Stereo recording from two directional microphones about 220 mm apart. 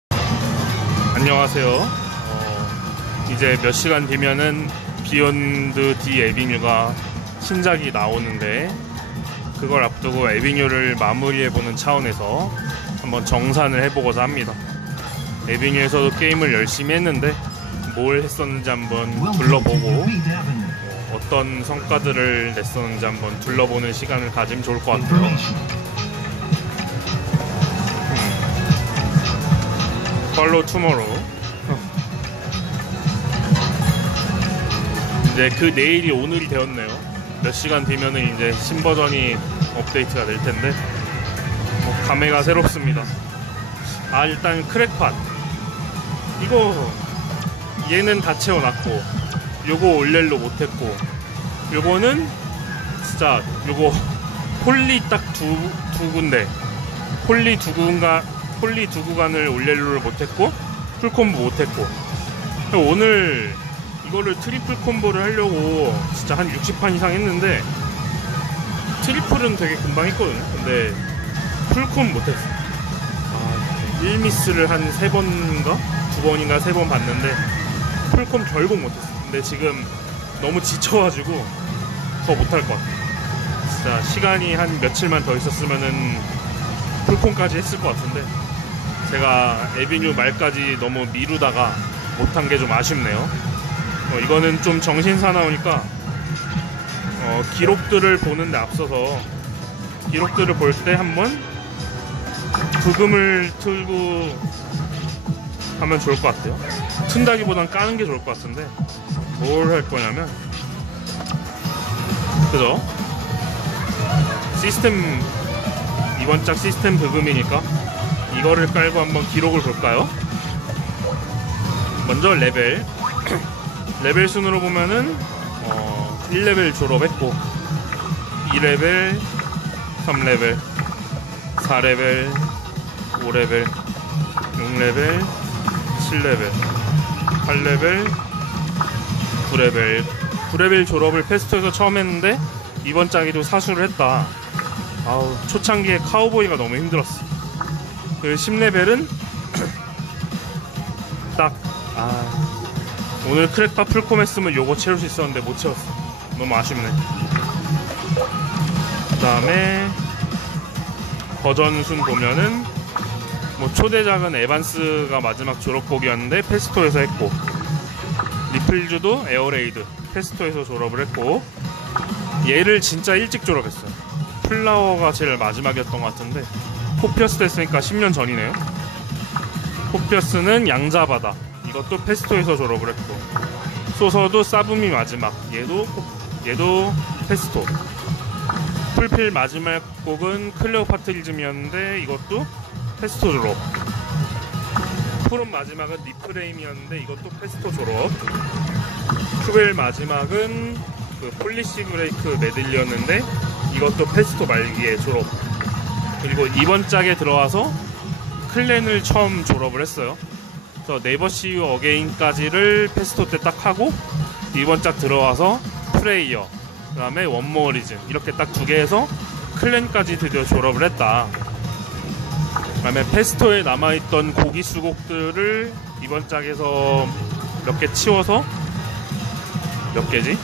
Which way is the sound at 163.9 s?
50° right (ahead or behind).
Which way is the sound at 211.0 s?
50° right (ahead or behind).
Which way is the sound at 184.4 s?
50° right (ahead or behind).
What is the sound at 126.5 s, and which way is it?
Speech, 50° right (ahead or behind).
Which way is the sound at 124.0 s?
50° right (ahead or behind).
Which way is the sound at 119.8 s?
50° right (ahead or behind).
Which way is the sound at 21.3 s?
50° right (ahead or behind).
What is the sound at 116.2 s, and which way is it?
Speech, 50° right (ahead or behind).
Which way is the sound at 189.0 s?
50° right (ahead or behind).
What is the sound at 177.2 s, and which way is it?
Speech, 55° right (ahead or behind).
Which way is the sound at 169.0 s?
50° right (ahead or behind).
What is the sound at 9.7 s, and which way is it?
Speech, 50° right (ahead or behind).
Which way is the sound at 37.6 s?
50° right (ahead or behind).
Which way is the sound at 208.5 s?
50° right (ahead or behind).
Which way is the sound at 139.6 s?
55° right (ahead or behind).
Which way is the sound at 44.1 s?
50° right (ahead or behind).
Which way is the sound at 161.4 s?
50° right (ahead or behind).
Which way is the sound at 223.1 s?
50° right (ahead or behind).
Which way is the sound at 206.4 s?
50° right (ahead or behind).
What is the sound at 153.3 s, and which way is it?
Speech, 55° right (ahead or behind).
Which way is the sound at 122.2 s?
55° right (ahead or behind).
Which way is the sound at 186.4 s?
50° right (ahead or behind).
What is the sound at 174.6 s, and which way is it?
Speech, 50° right (ahead or behind).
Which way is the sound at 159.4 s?
50° right (ahead or behind).